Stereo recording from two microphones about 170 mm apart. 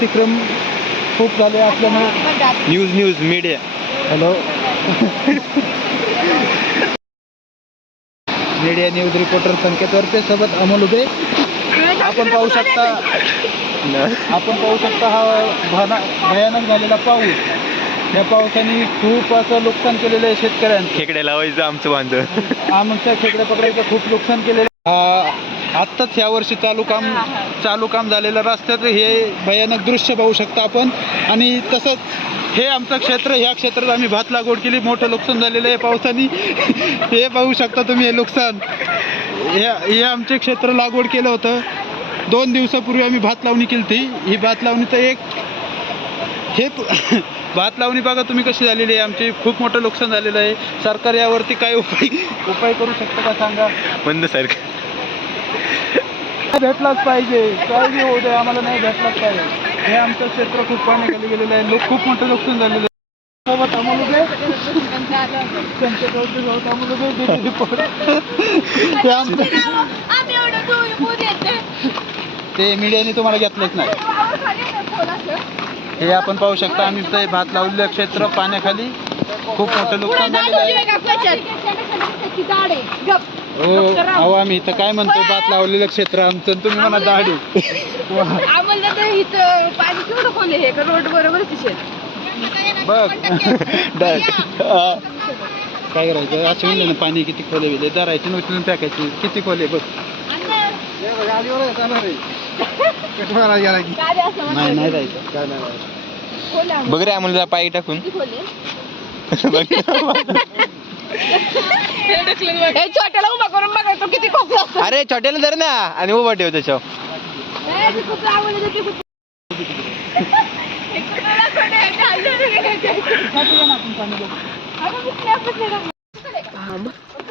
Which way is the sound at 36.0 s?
50° right (ahead or behind).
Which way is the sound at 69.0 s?
65° right (ahead or behind).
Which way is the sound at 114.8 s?
25° right (ahead or behind).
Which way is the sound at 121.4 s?
45° left (ahead or behind).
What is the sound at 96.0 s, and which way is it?
Speech, 45° right (ahead or behind).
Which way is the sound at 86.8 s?
55° right (ahead or behind).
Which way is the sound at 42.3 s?
60° right (ahead or behind).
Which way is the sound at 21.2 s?
10° right (ahead or behind).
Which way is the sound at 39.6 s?
40° right (ahead or behind).